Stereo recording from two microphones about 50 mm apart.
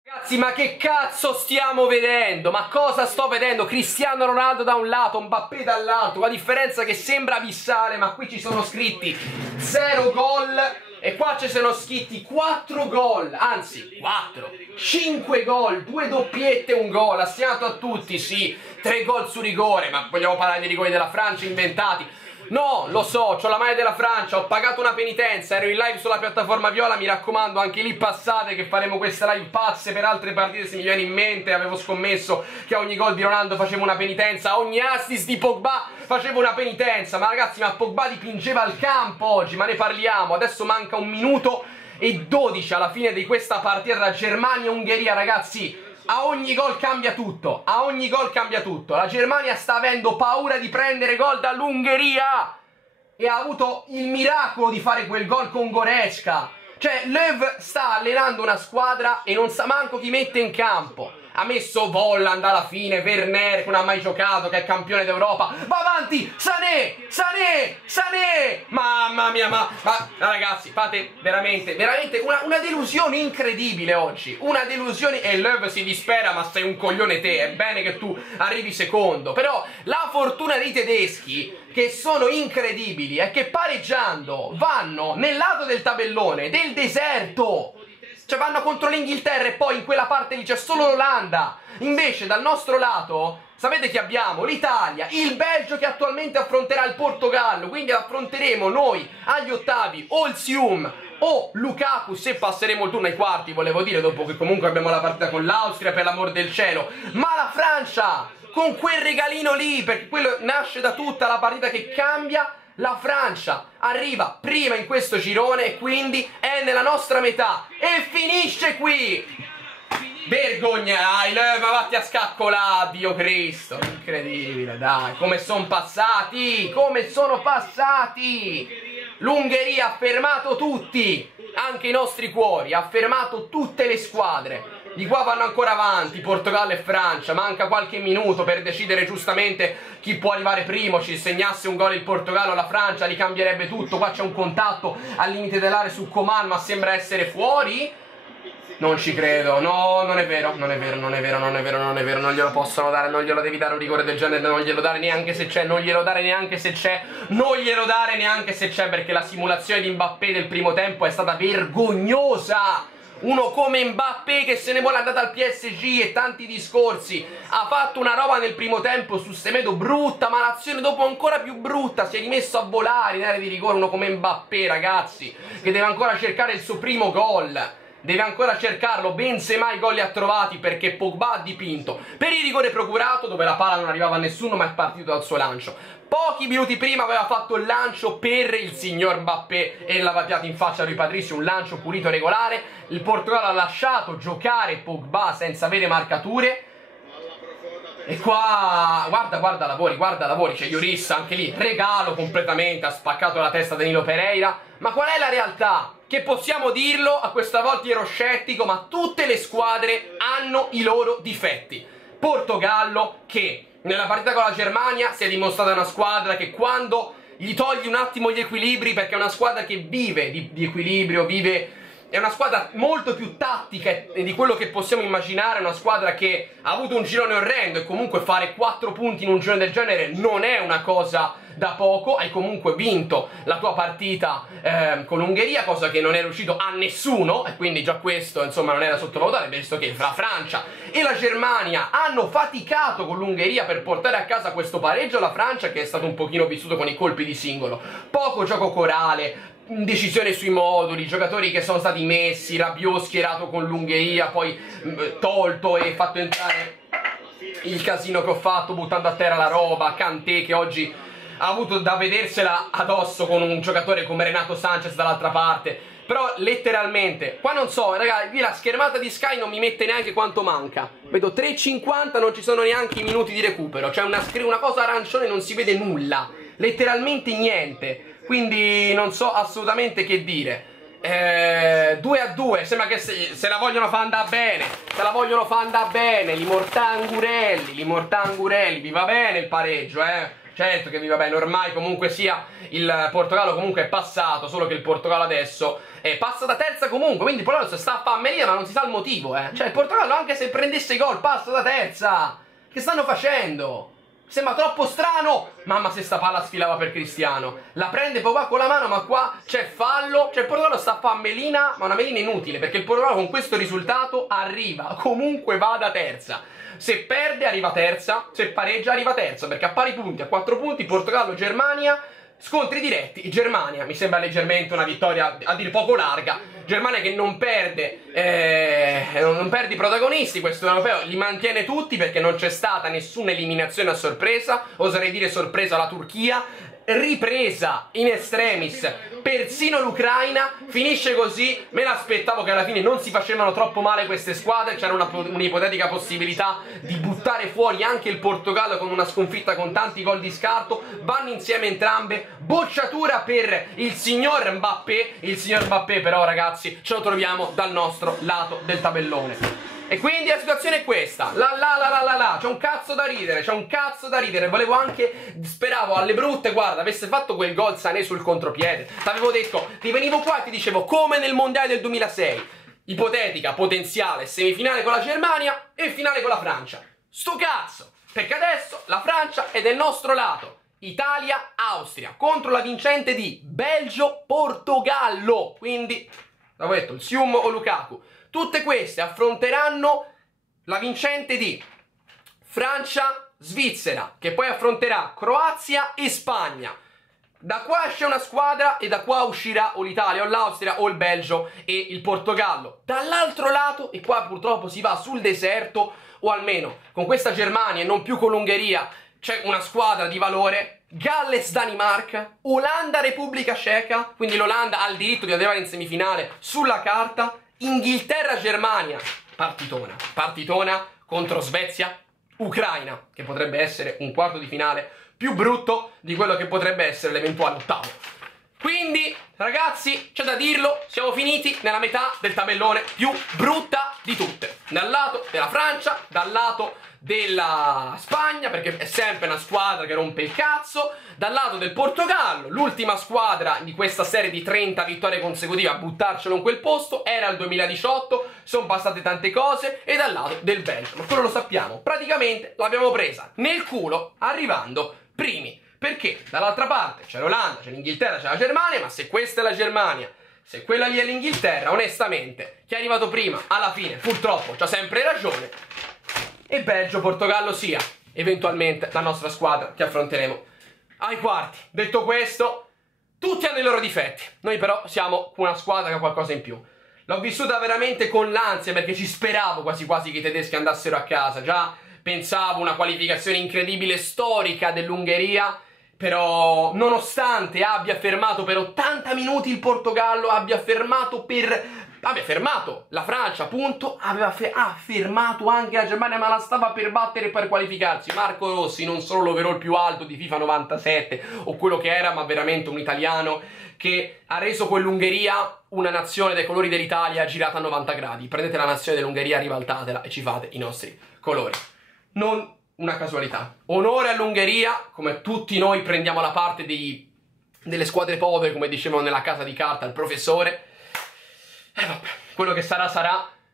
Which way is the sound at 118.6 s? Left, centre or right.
Centre.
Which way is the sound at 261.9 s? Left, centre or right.
Right.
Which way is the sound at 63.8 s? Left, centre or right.
Centre.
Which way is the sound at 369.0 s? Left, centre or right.
Right.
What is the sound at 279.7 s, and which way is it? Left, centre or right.
Speech, right.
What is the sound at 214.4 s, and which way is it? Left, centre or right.
Speech, centre.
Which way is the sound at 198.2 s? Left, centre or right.
Right.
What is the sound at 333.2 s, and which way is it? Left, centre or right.
Speech, centre.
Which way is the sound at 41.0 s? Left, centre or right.
Right.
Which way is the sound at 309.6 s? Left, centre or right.
Centre.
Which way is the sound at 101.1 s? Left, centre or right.
Right.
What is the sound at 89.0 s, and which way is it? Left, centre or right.
Speech, centre.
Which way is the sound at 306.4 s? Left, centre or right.
Centre.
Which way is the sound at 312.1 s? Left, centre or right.
Centre.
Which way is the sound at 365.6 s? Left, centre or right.
Centre.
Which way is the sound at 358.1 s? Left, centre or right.
Right.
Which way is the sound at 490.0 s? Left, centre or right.
Centre.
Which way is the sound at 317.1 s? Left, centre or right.
Right.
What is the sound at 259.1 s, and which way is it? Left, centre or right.
A man's voice, centre.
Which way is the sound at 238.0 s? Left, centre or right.
Centre.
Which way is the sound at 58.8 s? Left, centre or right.
Centre.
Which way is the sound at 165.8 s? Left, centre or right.
Right.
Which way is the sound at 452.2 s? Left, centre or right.
Centre.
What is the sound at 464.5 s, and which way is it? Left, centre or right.
Speech, centre.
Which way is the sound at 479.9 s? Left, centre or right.
Centre.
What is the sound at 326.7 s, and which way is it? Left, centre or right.
Speech, centre.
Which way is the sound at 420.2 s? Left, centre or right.
Centre.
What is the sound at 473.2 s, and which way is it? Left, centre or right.
Speech, centre.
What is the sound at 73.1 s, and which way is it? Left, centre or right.
Speech, right.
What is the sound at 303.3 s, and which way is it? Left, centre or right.
Speech, centre.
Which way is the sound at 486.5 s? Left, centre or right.
Centre.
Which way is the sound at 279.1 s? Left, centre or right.
Right.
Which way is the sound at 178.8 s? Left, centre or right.
Centre.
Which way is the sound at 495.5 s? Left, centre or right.
Right.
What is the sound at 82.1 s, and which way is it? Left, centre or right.
Speech, centre.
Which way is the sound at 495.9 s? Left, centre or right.
Right.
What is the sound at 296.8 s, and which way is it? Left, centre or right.
Speech, right.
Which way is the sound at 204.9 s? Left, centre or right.
Centre.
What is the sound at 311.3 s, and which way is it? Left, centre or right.
Speech, right.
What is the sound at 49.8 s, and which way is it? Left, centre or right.
Speech, right.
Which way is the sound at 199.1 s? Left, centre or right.
Right.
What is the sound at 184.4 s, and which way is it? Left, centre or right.
Speech, right.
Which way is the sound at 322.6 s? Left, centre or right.
Centre.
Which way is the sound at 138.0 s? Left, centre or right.
Right.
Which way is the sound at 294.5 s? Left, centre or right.
Centre.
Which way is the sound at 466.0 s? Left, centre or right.
Right.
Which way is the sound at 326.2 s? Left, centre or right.
Right.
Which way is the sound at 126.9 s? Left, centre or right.
Centre.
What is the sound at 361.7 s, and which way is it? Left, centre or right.
Speech, centre.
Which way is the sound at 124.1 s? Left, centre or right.
Centre.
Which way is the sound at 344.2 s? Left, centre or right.
Centre.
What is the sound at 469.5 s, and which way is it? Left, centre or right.
Speech, centre.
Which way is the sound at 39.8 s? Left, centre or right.
Centre.